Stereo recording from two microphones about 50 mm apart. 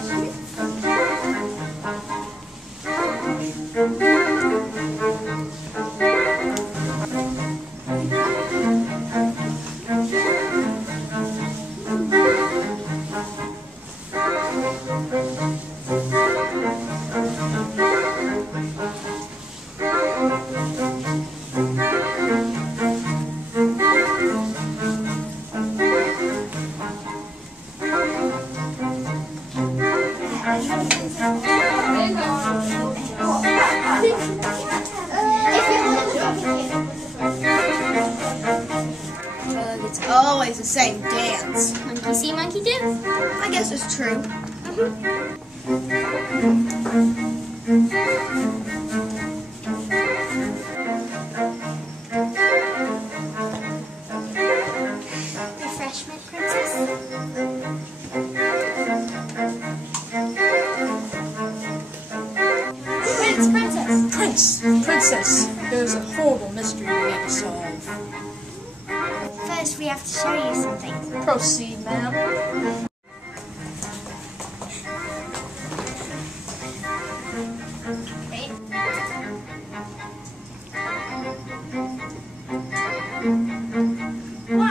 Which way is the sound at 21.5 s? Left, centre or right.
Right.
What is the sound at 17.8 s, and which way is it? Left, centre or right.
Music, right.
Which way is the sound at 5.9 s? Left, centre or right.
Centre.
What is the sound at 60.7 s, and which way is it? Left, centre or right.
Music, centre.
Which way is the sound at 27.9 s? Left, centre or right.
Right.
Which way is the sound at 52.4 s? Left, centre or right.
Right.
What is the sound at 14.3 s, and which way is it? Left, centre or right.
Organ, right.